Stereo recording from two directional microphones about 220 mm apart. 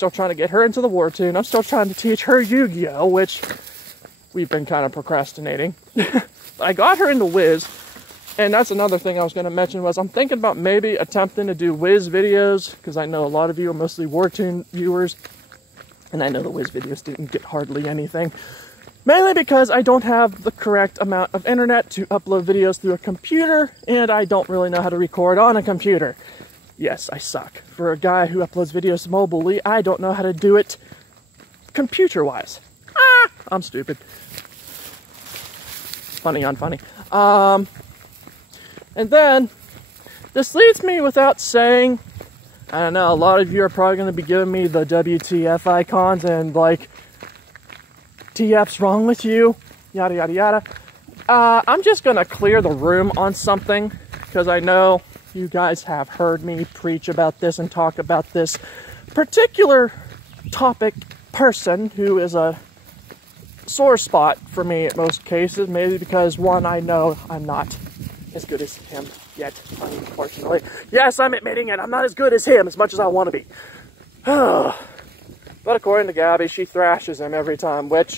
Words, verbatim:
still trying to get her into the War Tune. I'm still trying to teach her Yu-Gi-Oh, which we've been kind of procrastinating. I got her into Wiz, and that's another thing I was going to mention was I'm thinking about maybe attempting to do Wiz videos, because I know a lot of you are mostly War Tune viewers, and I know the Wiz videos didn't get hardly anything. Mainly because I don't have the correct amount of internet to upload videos through a computer, and I don't really know how to record on a computer. Yes, I suck. For a guy who uploads videos mobilely, I don't know how to do it computer-wise. Ah, I'm stupid. Funny on funny. Um, and then, this leads me without saying, I don't know, a lot of you are probably going to be giving me the W T F icons and like, T F's wrong with you, yada yada yada. Uh, I'm just gonna clear the room on something, because I know you guys have heard me preach about this and talk about this particular topic person who is a sore spot for me in most cases, maybe because one, I know I'm not as good as him yet, unfortunately. Yes, I'm admitting it, I'm not as good as him as much as I want to be. But according to Gabby, she thrashes him every time, which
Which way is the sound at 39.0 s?
15° left (ahead or behind).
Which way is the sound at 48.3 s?
10° left (ahead or behind).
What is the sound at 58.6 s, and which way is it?
Speech, 15° left (ahead or behind).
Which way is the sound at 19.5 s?
15° left (ahead or behind).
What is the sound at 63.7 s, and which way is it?
Speech, 10° left (ahead or behind).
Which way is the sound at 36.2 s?
20° left (ahead or behind).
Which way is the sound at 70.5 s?
15° left (ahead or behind).